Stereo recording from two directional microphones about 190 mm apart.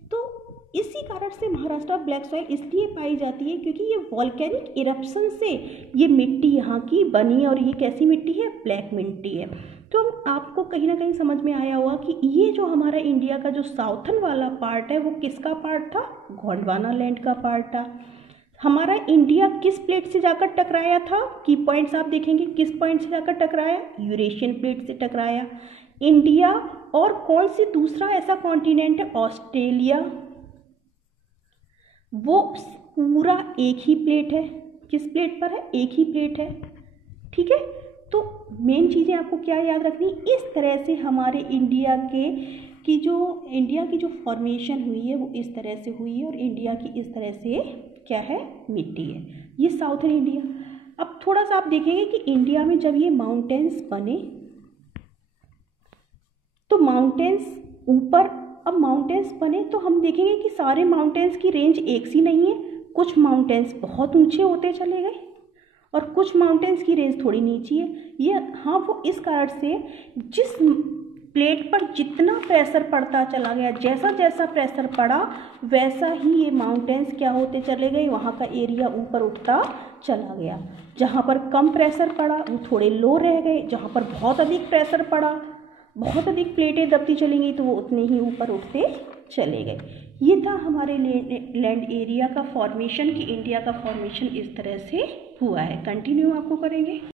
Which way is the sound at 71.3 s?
35° right (ahead or behind).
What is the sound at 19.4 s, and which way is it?
A woman's voice, 35° right (ahead or behind).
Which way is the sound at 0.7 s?
30° right (ahead or behind).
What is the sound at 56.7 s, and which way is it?
A woman's voice, 30° right (ahead or behind).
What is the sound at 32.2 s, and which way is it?
A woman's voice, 35° right (ahead or behind).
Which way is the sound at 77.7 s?
30° right (ahead or behind).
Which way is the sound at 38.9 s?
30° right (ahead or behind).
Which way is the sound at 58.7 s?
30° right (ahead or behind).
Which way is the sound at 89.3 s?
35° right (ahead or behind).